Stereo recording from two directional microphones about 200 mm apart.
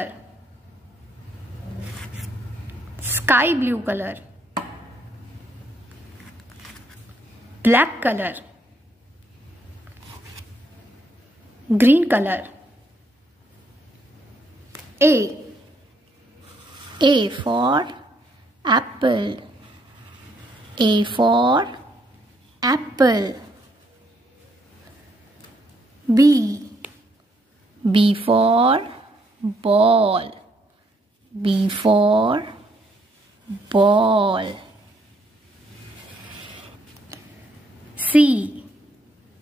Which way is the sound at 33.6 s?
25° right (ahead or behind).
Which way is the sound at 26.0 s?
15° right (ahead or behind).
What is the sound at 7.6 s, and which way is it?
A woman's voice, 10° right (ahead or behind).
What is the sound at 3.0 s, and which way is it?
A woman's voice, 10° right (ahead or behind).